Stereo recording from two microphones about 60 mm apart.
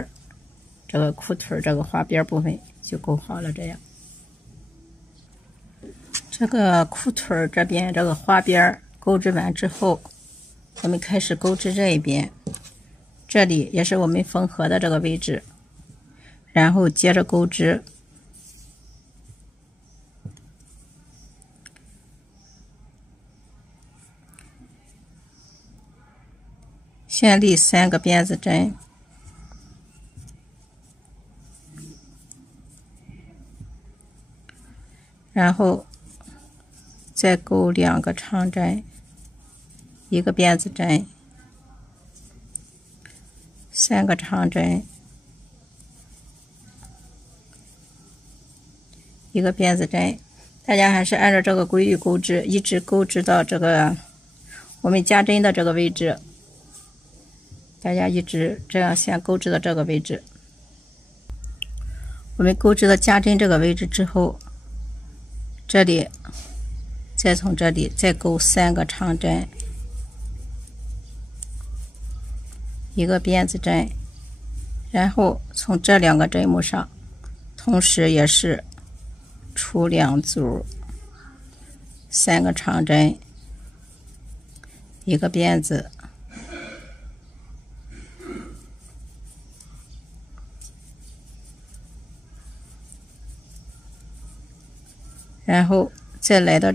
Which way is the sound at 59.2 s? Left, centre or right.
Centre.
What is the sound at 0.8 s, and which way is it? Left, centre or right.
Speech, left.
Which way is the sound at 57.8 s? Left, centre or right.
Centre.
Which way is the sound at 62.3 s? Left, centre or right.
Left.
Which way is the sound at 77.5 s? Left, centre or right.
Centre.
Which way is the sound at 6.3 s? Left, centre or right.
Centre.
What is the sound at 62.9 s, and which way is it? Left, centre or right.
Speech, centre.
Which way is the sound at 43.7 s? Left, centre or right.
Centre.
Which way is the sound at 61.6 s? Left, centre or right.
Left.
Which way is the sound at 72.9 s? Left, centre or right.
Centre.